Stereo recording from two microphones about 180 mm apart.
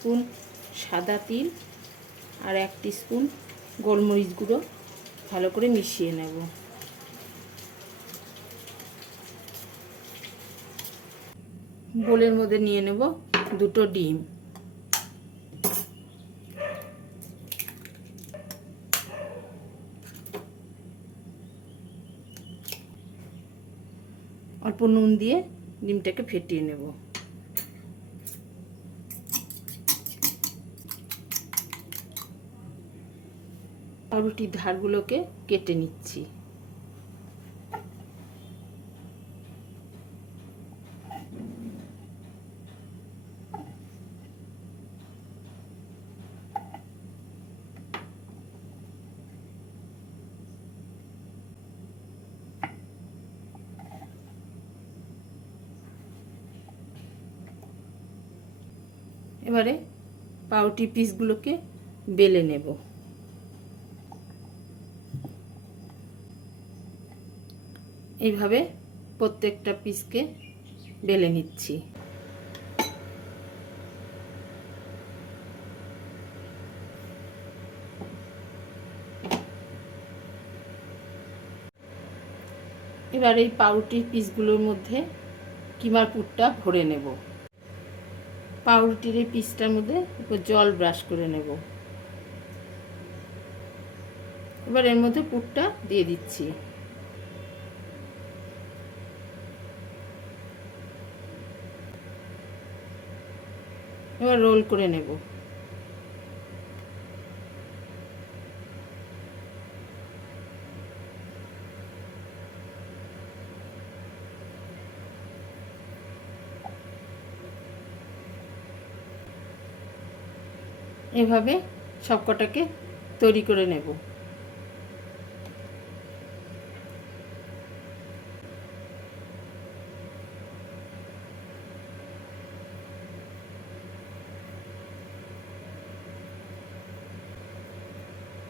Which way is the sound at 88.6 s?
40° left (ahead or behind).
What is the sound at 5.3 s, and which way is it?
Speech, 40° right (ahead or behind).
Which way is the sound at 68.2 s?
60° right (ahead or behind).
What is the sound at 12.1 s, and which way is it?
Speech, 70° right (ahead or behind).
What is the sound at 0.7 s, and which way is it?
Speech, 40° right (ahead or behind).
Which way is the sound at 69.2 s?
55° right (ahead or behind).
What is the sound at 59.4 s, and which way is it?
A woman's voice, 55° right (ahead or behind).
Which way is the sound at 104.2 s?
45° left (ahead or behind).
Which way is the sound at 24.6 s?
50° right (ahead or behind).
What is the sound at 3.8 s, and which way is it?
Speech, 40° right (ahead or behind).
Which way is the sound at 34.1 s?
50° right (ahead or behind).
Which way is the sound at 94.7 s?
45° left (ahead or behind).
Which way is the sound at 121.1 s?
45° left (ahead or behind).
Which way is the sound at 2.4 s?
45° right (ahead or behind).